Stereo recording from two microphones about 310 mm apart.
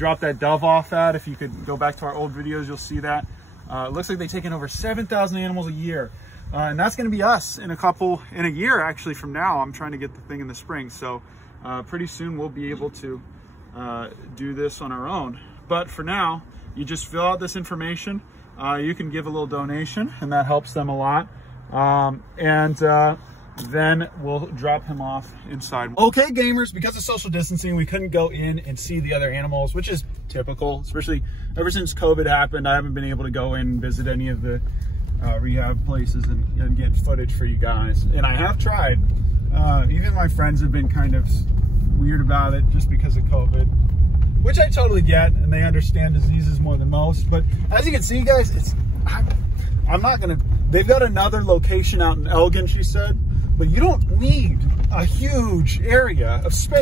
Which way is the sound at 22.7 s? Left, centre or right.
Centre.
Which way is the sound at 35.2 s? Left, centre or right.
Centre.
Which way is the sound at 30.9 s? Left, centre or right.
Centre.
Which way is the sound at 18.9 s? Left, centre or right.
Centre.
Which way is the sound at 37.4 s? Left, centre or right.
Centre.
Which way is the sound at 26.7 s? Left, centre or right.
Left.